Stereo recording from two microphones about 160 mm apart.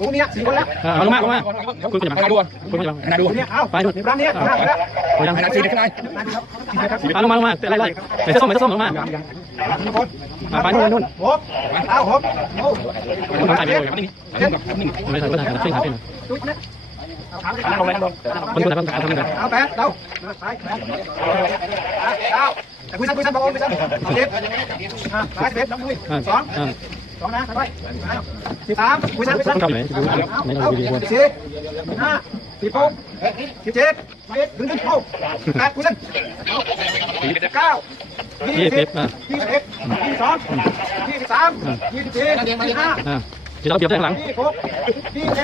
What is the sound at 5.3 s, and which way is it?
A man's voice, 70° right (ahead or behind).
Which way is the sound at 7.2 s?
5° right (ahead or behind).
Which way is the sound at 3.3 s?
5° left (ahead or behind).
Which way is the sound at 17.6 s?
10° left (ahead or behind).